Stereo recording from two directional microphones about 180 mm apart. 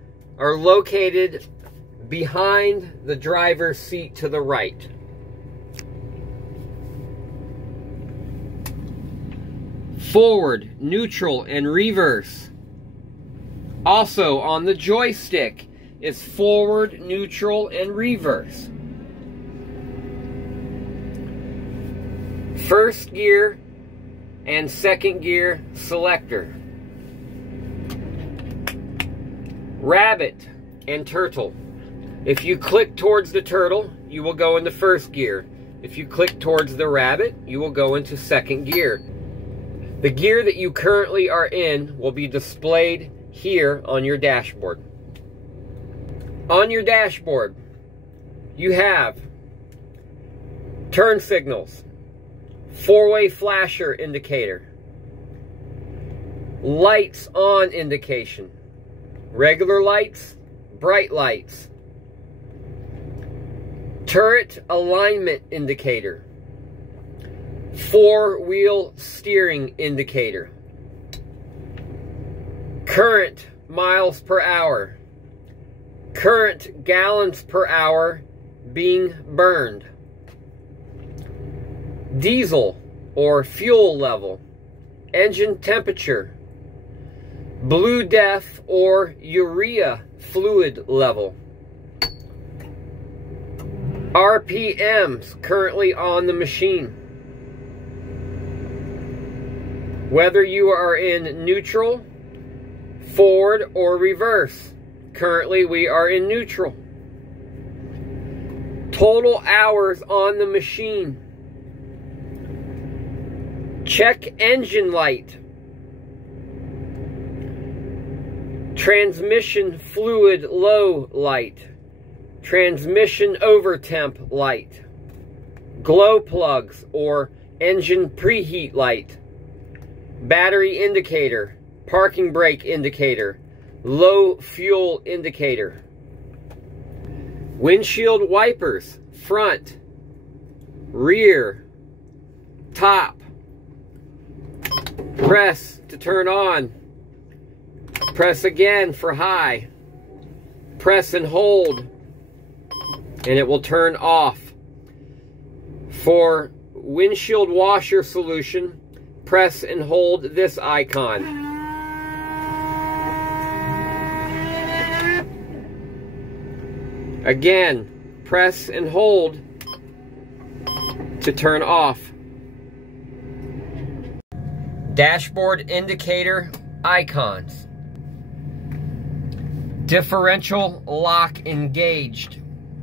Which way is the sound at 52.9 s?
15° right (ahead or behind).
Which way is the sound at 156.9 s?
10° left (ahead or behind).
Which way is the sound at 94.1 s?
10° right (ahead or behind).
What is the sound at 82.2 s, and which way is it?
A woman's voice, 15° right (ahead or behind).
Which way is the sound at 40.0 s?
10° right (ahead or behind).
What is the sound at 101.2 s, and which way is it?
Speech, 15° right (ahead or behind).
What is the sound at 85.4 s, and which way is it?
A woman's voice, 20° right (ahead or behind).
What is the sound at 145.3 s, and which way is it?
Speech, 10° left (ahead or behind).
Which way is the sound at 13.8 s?
Centre (ahead or behind).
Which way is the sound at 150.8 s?
10° left (ahead or behind).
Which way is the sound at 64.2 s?
20° right (ahead or behind).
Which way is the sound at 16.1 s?
5° right (ahead or behind).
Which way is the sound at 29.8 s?
5° right (ahead or behind).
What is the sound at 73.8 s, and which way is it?
A woman's voice, 15° right (ahead or behind).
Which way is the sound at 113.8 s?
10° right (ahead or behind).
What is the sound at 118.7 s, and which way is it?
Speech, 10° right (ahead or behind).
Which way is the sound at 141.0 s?
5° left (ahead or behind).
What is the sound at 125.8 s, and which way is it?
Speech, 10° right (ahead or behind).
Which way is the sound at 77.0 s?
15° right (ahead or behind).